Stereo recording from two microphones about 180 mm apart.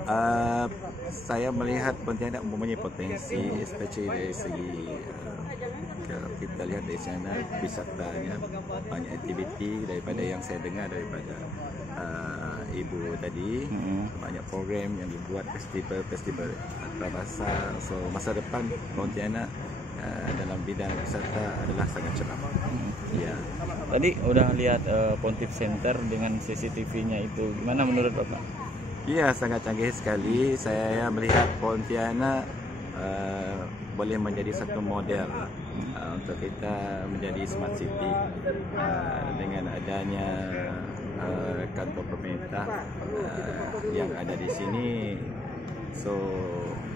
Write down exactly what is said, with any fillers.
Uh, saya melihat Pontianak mempunyai potensi, especially dari segi uh, kalau kita lihat dari sana wisatanya banyak aktiviti daripada yang saya dengar daripada uh, ibu tadi, mm-hmm. banyak program yang dibuat, festival-festival antarabangsa. So masa depan Pontianak uh, dalam bidang wisata adalah sangat cerah. Mm-hmm. Ya. Tadi udah lihat uh, Pontiff Center dengan C C T V-nya itu, gimana menurut Bapak? Iya, sangat canggih sekali. Saya melihat Pontianak uh, boleh menjadi satu model uh, untuk kita menjadi smart city uh, dengan adanya uh, kantor pemerintah uh, yang ada di sini. So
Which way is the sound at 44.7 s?
10° right (ahead or behind).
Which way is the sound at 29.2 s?
5° right (ahead or behind).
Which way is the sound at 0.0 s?
Centre (ahead or behind).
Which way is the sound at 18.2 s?
Centre (ahead or behind).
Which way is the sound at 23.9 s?
40° right (ahead or behind).